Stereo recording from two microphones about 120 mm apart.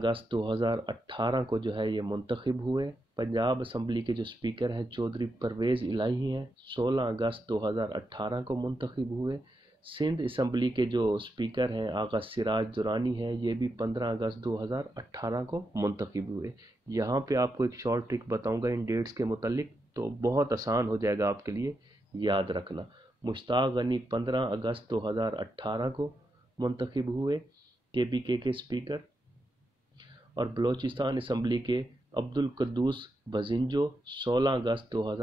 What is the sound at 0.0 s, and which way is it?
Speech, 40° right (ahead or behind).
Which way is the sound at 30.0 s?
40° right (ahead or behind).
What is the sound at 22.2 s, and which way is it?
Speech, 40° right (ahead or behind).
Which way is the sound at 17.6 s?
30° right (ahead or behind).